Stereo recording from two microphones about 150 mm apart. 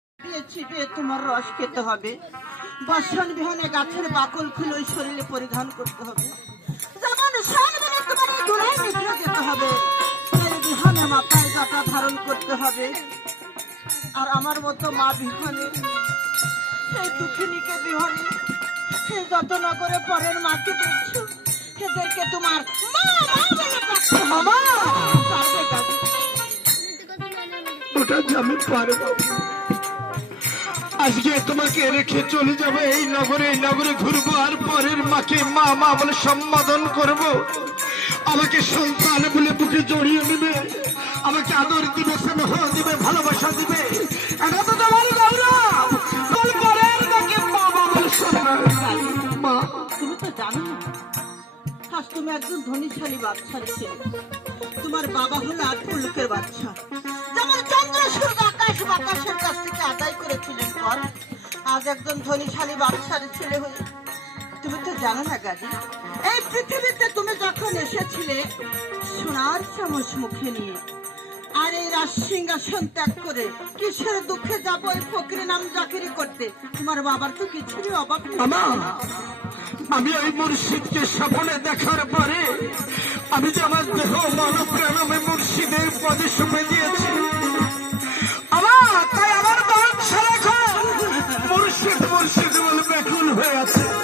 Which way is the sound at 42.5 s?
20° left (ahead or behind).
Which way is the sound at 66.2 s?
20° left (ahead or behind).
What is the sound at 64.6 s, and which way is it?
Speech, 20° left (ahead or behind).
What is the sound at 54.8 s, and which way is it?
Music, 15° left (ahead or behind).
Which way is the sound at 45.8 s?
15° left (ahead or behind).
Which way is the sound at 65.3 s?
20° left (ahead or behind).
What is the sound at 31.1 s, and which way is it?
Music, centre (ahead or behind).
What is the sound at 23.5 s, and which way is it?
Music, 5° left (ahead or behind).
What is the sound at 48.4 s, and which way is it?
Music, 20° left (ahead or behind).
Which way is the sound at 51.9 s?
15° left (ahead or behind).